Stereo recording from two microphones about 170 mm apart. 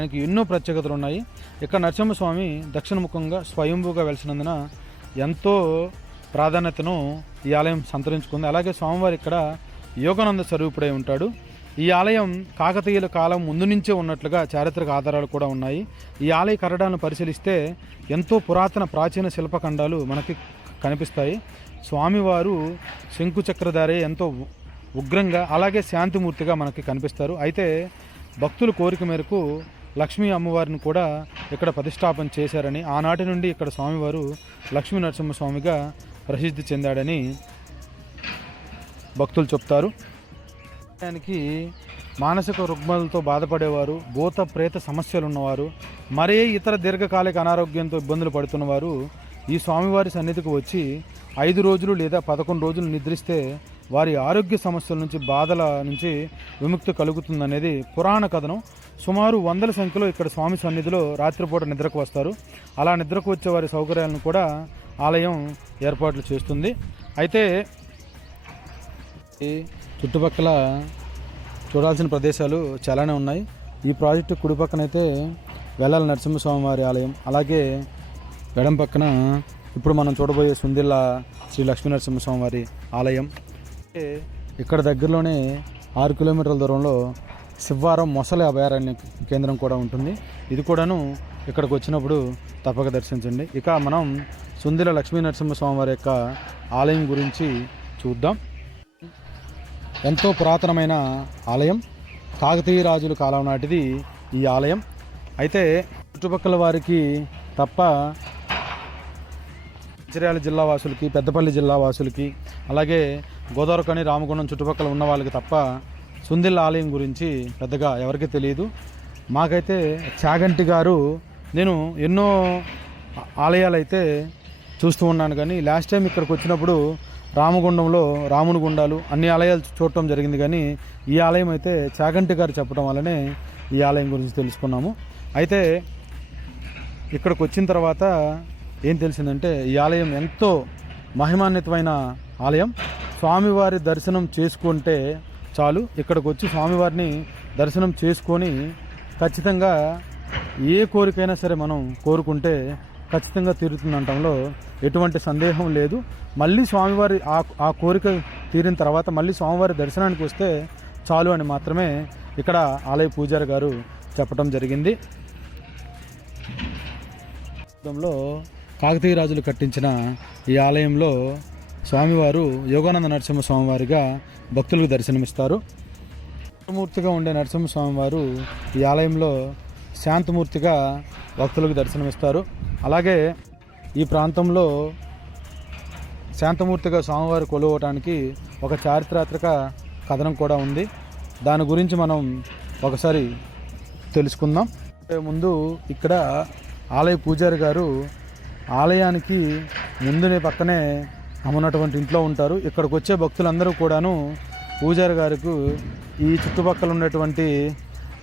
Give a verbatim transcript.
ఆయనకి ఎన్నో ప్రత్యేకతలు ఉన్నాయి. ఇక్కడ నరసింహస్వామి దక్షిణముఖంగా స్వయంభూగా వెలిసినందున ఎంతో ప్రాధాన్యతను ఈ ఆలయం సంతరించుకుంది. అలాగే స్వామివారి ఇక్కడ యోగానంద స్వరూపుడై ఉంటాడు. ఈ ఆలయం కాకతీయుల కాలం ముందు నుంచే ఉన్నట్లుగా చారిత్రక ఆధారాలు కూడా ఉన్నాయి. ఈ ఆలయ కరడాలను పరిశీలిస్తే ఎంతో పురాతన ప్రాచీన శిల్పఖండాలు మనకి కనిపిస్తాయి. స్వామివారు శంకుచక్రధారి ఎంతో ఉగ్రంగా అలాగే శాంతిమూర్తిగా మనకి కనిపిస్తారు. అయితే భక్తుల కోరిక మేరకు లక్ష్మీ అమ్మవారిని కూడా ఇక్కడ ప్రతిష్టాపన చేశారని, ఆనాటి నుండి ఇక్కడ స్వామివారు లక్ష్మీ నరసింహస్వామిగా ప్రసిద్ధి చెందాడని భక్తులు చెప్తారు. దానికి మానసిక రుగ్మలతో బాధపడేవారు, భూత ప్రేత సమస్యలు ఉన్నవారు, మరే ఇతర దీర్ఘకాలిక అనారోగ్యంతో ఇబ్బందులు పడుతున్నవారు ఈ స్వామివారి సన్నిధికి వచ్చి ఐదు రోజులు లేదా పదకొండు రోజులు నిద్రిస్తే వారి ఆరోగ్య సమస్యల నుంచి, బాధల నుంచి విముక్తి కలుగుతుందనేది పురాణ కథనం. సుమారు వందల సంఖ్యలో ఇక్కడ స్వామి సన్నిధిలో రాత్రిపూట నిద్రకు వస్తారు. అలా నిద్రకు వచ్చే వారి సౌకర్యాలను కూడా ఆలయం ఏర్పాట్లు చేస్తుంది. అయితే చుట్టుపక్కల చూడాల్సిన ప్రదేశాలు చాలానే ఉన్నాయి. ఈ ప్రాజెక్టు కుడి పక్కనైతే వెల్లాల నరసింహస్వామి వారి ఆలయం, అలాగే ఎడం పక్కన ఇప్పుడు మనం చూడబోయే సుందిల్ల శ్రీ లక్ష్మీ నరసింహస్వామి వారి ఆలయం. ఇక్కడ దగ్గరలోనే ఆరు కిలోమీటర్ల దూరంలో శివారం మొసలి అభయారణ్య కేంద్రం కూడా ఉంటుంది. ఇది కూడాను ఇక్కడికి వచ్చినప్పుడు తప్పక దర్శించండి. ఇక మనం సుందిల్ల లక్ష్మీ నరసింహస్వామి వారి యొక్క ఆలయం గురించి చూద్దాం. ఎంతో పురాతనమైన ఆలయం, కాకతీయ రాజుల కాలం నాటిది ఈ ఆలయం. అయితే చుట్టుపక్కల వారికి తప్ప మంచిర్యాల జిల్లా వాసులకి, పెద్దపల్లి జిల్లా వాసులకి, అలాగే గోదావరికని, రామగుండం చుట్టుపక్కల ఉన్న వాళ్ళకి తప్ప సుందిల్ల ఆలయం గురించి పెద్దగా ఎవరికీ తెలియదు. మాకైతే చాగంటి గారు, నేను ఎన్నో ఆలయాలు అయితే చూస్తూ ఉన్నాను, కానీ లాస్ట్ టైం ఇక్కడికి వచ్చినప్పుడు రామగుండంలో రాముని గుండాలు అన్ని ఆలయాలు చూడటం జరిగింది, కానీ ఈ ఆలయం అయితే చాగంటి గారు చెప్పడం వల్లనే ఈ ఆలయం గురించి తెలుసుకున్నాము. అయితే ఇక్కడికి వచ్చిన తర్వాత ఏం తెలిసిందంటే ఈ ఆలయం ఎంతో మహిమాన్వితమైన ఆలయం. స్వామివారి దర్శనం చేసుకుంటే చాలు, ఇక్కడికి వచ్చి స్వామివారిని దర్శనం చేసుకొని ఖచ్చితంగా ఏ కోరికైనా సరే మనం కోరుకుంటే ఖచ్చితంగా తీరుతుందంటంలో ఎటువంటి సందేహం లేదు. మళ్ళీ స్వామివారి ఆ ఆ కోరిక తీరిన తర్వాత మళ్ళీ స్వామివారి దర్శనానికి వస్తే చాలు అని మాత్రమే ఇక్కడ ఆలయ పూజారి గారు చెప్పడం జరిగింది. లో కాకతీయ రాజులు కట్టించిన ఈ ఆలయంలో స్వామివారు యోగానంద నరసింహస్వామివారిగా భక్తులకు దర్శనమిస్తారు. శాంతమూర్తిగా ఉండే నరసింహస్వామివారు ఈ ఆలయంలో శాంతమూర్తిగా భక్తులకు దర్శనమిస్తారు. అలాగే ఈ ప్రాంతంలో శాంతమూర్తిగా స్వామివారు కొలువటానికి ఒక చారిత్రాత్మక కథనం కూడా ఉంది. దాని గురించి మనం ఒకసారి తెలుసుకుందాం. ముందు ఇక్కడ ఆలయ పూజారి గారు ఆలయానికి ముందునే పక్కనే అమ్మనటువంటి ఇంట్లో ఉంటారు. ఇక్కడికి వచ్చే భక్తులందరూ కూడాను పూజారి గారికి ఈ చుట్టుపక్కల ఉన్నటువంటి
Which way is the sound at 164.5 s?
5° left (ahead or behind).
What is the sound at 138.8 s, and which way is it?
Speech, centre (ahead or behind).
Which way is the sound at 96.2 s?
20° left (ahead or behind).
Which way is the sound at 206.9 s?
20° left (ahead or behind).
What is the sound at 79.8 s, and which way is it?
A man's voice, 20° left (ahead or behind).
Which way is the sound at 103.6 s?
Centre (ahead or behind).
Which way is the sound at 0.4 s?
5° left (ahead or behind).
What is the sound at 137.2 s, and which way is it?
Speech, 5° right (ahead or behind).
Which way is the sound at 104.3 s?
15° left (ahead or behind).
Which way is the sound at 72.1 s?
Centre (ahead or behind).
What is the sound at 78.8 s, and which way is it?
Speech, 60° right (ahead or behind).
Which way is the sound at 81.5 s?
15° right (ahead or behind).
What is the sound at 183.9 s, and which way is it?
Speech, 20° left (ahead or behind).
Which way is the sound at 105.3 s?
5° right (ahead or behind).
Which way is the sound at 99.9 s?
25° left (ahead or behind).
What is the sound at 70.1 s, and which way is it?
Speech, 30° right (ahead or behind).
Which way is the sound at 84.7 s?
20° right (ahead or behind).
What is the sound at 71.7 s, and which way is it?
Speech, 20° right (ahead or behind).